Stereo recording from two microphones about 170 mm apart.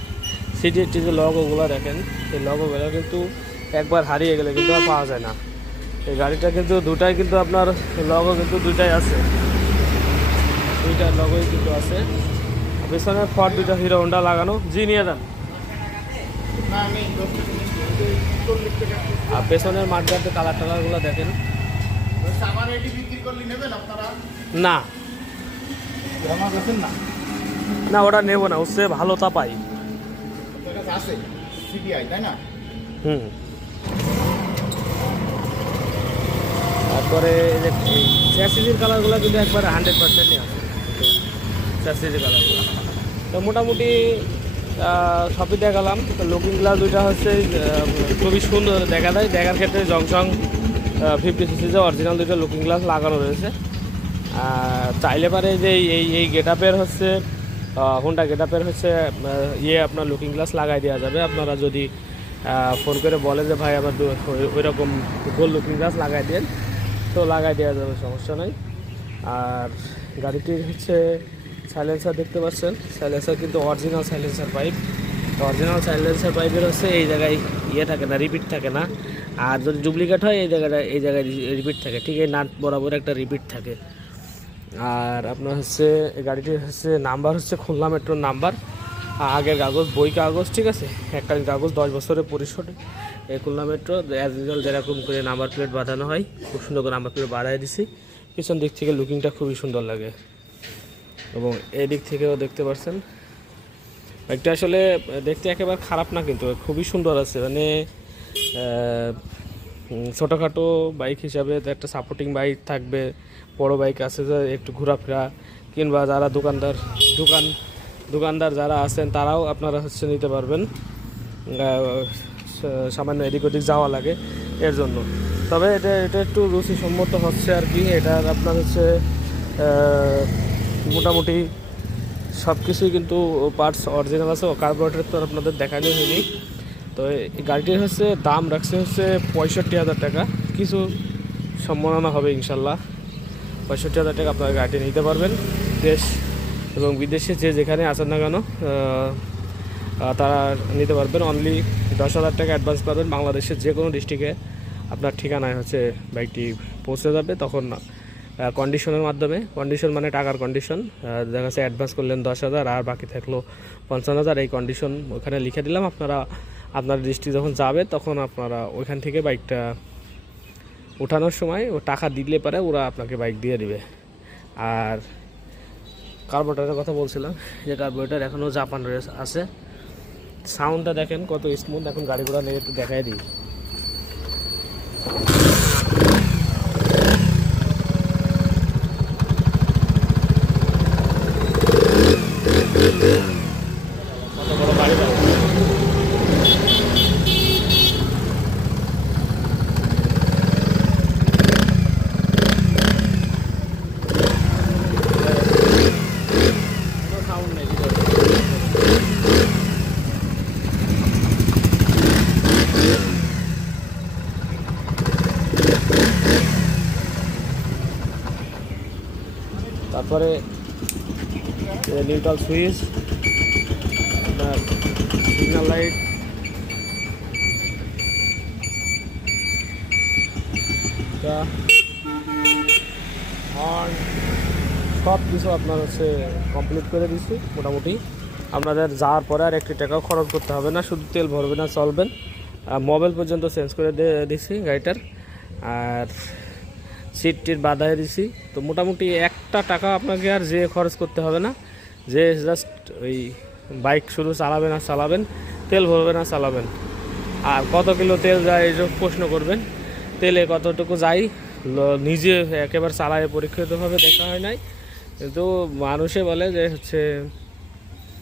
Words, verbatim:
সিডিএটি যে লগোগুলো দেখেন, এই লগোগুলো কিন্তু একবার হারিয়ে গেলে কিন্তু আর পাওয়া যায় না। এই গাড়িটা কিন্তু দুটাই কিন্তু আপনার লগো কিন্তু দুটাই আছে, দুইটার লগোই কিন্তু আছে। পেছনে ফর দুইটা হিরো হোন্ডা লাগানো। জি নিয়ে যান। আর পেছনের মাঠগার্ডের কালার টালারগুলো দেখেন। না না ওটা নেবো না, হচ্ছে ভালো তা পাই। হুম তারপরে চ্যাসিসের কালারগুলো কিন্তু একবার হান্ড্রেড পার্সেন্টই আছে চ্যাসিসের কালারগুলো। তো মোটামুটি সবই দেখালাম। তো লুকিং গ্লাস দুইটা হচ্ছে খুবই সুন্দর দেখা যায়, দেখার ক্ষেত্রে জংশং ফিফটি সিসি যে অরিজিনাল দুইটা লুকিং গ্লাস লাগানো রয়েছে। চাইলে পারে যে এই এই গেট আপের হচ্ছে হোন্ডা গেট আপের হচ্ছে ইয়ে আপনার লুকিং গ্লাস লাগাই দেওয়া যাবে। আপনারা যদি ফোন করে বলে যে ভাই আমার ওই রকম গোল লুকিং গ্লাস লাগাই দেন, তো লাগাই দেওয়া যাবে, সমস্যা নেই। আর গাড়িটির হচ্ছে সাইলেন্সার দেখতে পাচ্ছেন, সাইলেন্সার কিন্তু original silencer pipe. Original silencer পাইপের হচ্ছে এই জায়গায় ইয়ে থাকে না, রিপিট থাকে না। আর যদি ডুপ্লিকেট হয় এই জায়গাটা এই জায়গায় রিপিট থাকে, ঠিক এই নাট বরাবর একটা রিপিট থাকে। আর আপনার হচ্ছে গাড়িটির হচ্ছে নাম্বার হচ্ছে খুলনা মেট্রোর নাম্বার, আগের কাগজ বই কাগজ, ঠিক আছে, এককালীন কাগজ, দশ বছরের পরিশোধ। এই খুলনা মেট্রো অ্যাজ ইউজুয়াল যেরকম করে নাম্বার প্লেট বাঁধানো হয়, খুব সুন্দর করে নাম্বার প্লেট বাঁধাই দিছি। পিছন দিক থেকে লুকিংটা খুবই সুন্দর লাগে এবং এই দিক থেকেও দেখতে পাচ্ছেন বাইকটা আসলে দেখতে একেবারে খারাপ না, কিন্তু খুবই সুন্দর আছে। মানে ছোটোখাটো বাইক হিসাবে একটা সাপোর্টিং বাইক থাকবে, বড় বাইক আছে যে একটু ঘোরাফেরা, কিংবা যারা দোকানদার দোকান দোকানদার যারা আছেন তারাও আপনারা হচ্ছে নিতে পারবেন, সামান্য এদিক ওদিক যাওয়া লাগে এর জন্য। তবে এটা এটা একটু রুচিসম্মত হচ্ছে আর কি। এটার আপনার হচ্ছে মোটামুটি সব কিছুই কিন্তু পার্টস অরিজিনাল আছে। কার্বোরেটর তো আপনাদের দেখানো হয়নি। তো এই গাড়িটির হচ্ছে দাম রাখছে হচ্ছে পঁয়ষট্টি হাজার টাকা, কিছু সম্মাননা হবে ইনশাল্লাহ। পঁয়ষট্টি হাজার টাকা আপনারা গাড়িটি নিতে পারবেন। দেশ এবং বিদেশে যে যেখানে আসেন না কেন তারা নিতে পারবেন। অনলি দশ হাজার টাকা অ্যাডভান্স পাবেন। বাংলাদেশের যে কোনো ডিস্ট্রিক্টে আপনার ঠিকানায় হচ্ছে বাইকটি পৌঁছে যাবে। তখন কন্ডিশনের মাধ্যমে, কন্ডিশন মানে টাকার কন্ডিশন, দেখা যাচ্ছে অ্যাডভান্স করলেন দশ হাজার আর বাকি থাকলো পঞ্চান্ন হাজার, এই কন্ডিশন ওখানে লিখে দিলাম। আপনারা আপনার ডিস্ট্রিক্ট যখন যাবে তখন আপনারা ওইখান থেকে বাইকটা ওঠানোর সময় ও টাকা দিলে পারে ওরা আপনাকে বাইক দিয়ে দিবে। আর কার্বোরেটরের কথা বলছিলাম যে কার্বোরেটর এখনও জাপান রেস আছে। সাউন্ডটা দেখেন কত স্মুথ। এখন গাড়িগুলো নিয়ে একটু দেখাই দিই। কত বড় গাড়ি পাবে। তারপরে নিউট্রাল সুইচ, আপনার সিগন্যাল লাইট, হর্ন, সব কিছু আপনার হচ্ছে কমপ্লিট করে দিচ্ছি মোটামুটি। আপনাদের যাওয়ার পরে আর একটি টাকাও খরচ করতে হবে না, শুধু তেল ভরবে না চলবেন। মোবাইল পর্যন্ত চেঞ্জ করে দিচ্ছি গাড়িটার, আর সিট টিট বাঁধাই দিছি। তো মোটামুটি একটা টাকা আপনাকে আর যে খরচ করতে হবে না, যে জাস্ট ওই বাইক শুধু চালাবেন আর চালাবেন, তেল ভরবেন আর চালাবেন। আর কত কিলো তেল যায় এইসব প্রশ্ন করবেন, তেলে কতটুকু যাই নিজে একেবারে চালায় পরীক্ষিতভাবে দেখা হয় নাই, কিন্তু মানুষে বলে যে হচ্ছে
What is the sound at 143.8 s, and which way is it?
Speech, centre (ahead or behind).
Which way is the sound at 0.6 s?
Centre (ahead or behind).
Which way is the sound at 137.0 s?
Centre (ahead or behind).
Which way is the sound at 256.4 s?
Centre (ahead or behind).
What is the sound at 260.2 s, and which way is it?
Speech, 5° left (ahead or behind).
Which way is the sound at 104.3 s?
Centre (ahead or behind).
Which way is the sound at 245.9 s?
15° left (ahead or behind).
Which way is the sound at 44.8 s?
Centre (ahead or behind).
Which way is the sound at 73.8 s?
Centre (ahead or behind).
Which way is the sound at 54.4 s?
5° left (ahead or behind).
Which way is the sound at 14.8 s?
25° left (ahead or behind).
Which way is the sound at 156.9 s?
10° left (ahead or behind).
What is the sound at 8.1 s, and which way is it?
Speech, 15° left (ahead or behind).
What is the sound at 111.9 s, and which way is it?
A man's voice, centre (ahead or behind).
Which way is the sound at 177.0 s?
20° left (ahead or behind).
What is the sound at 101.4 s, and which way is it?
A man's voice, 5° right (ahead or behind).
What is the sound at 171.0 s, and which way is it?
A man's voice, 10° left (ahead or behind).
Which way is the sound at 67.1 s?
25° right (ahead or behind).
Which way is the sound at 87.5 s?
5° right (ahead or behind).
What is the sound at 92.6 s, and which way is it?
A man's voice, 15° right (ahead or behind).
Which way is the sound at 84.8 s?
20° left (ahead or behind).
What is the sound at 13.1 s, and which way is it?
Speech, 10° left (ahead or behind).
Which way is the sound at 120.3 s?
10° right (ahead or behind).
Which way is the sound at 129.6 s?
15° left (ahead or behind).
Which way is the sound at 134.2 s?
Centre (ahead or behind).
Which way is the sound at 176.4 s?
Centre (ahead or behind).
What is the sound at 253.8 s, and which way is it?
Speech, 10° left (ahead or behind).